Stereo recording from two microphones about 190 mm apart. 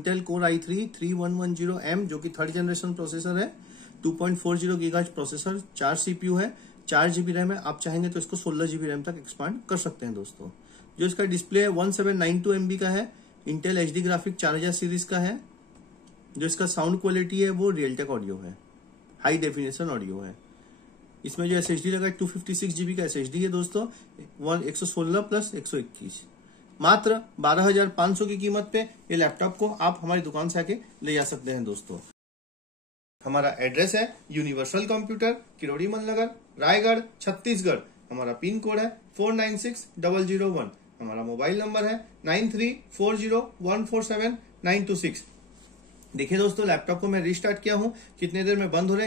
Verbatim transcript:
Intel core I three three one one zero M जो कि third generation processor है, two point four zero gigahertz processor, चार CPU है, चार GB RAM है। आप चाहेंगे तो इसको सोलह जीबी रैम तक एक्सपांड कर सकते हैं दोस्तों। जो इसका डिस्प्ले है one seven nine two MB का है, इंटेल एचडी ग्राफिक चार हजार सीरीज का है। जो इसका साउंड क्वालिटी है वो रियलटेक ऑडियो है, हाई डेफिनेशन ऑडियो है। इसमें जो एसएसडी लगा है टू फिफ्टी सिक्स जीबी का एसएसडी है दोस्तों, वन एक सौ सोलह प्लस एक सौ इक्कीस। मात्र बारह हजार पांच सौ की कीमत पे ये लैपटॉप को आप हमारी दुकान से आके ले जा सकते हैं दोस्तों। हमारा एड्रेस है यूनिवर्सल कंप्यूटर, किरोड़ीमल नगर, रायगढ़, छत्तीसगढ़। हमारा पिन कोड है four nine six double zero one. हमारा मोबाइल नंबर है nine three four zero one four seven nine to six. देखिए दोस्तों, लैपटॉप को मैं रिस्टार्ट किया हूँ, कितने देर में बंद हो रहे हैं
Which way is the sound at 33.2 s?
60° right (ahead or behind).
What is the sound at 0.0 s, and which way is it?
Speech, 25° right (ahead or behind).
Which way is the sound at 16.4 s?
25° right (ahead or behind).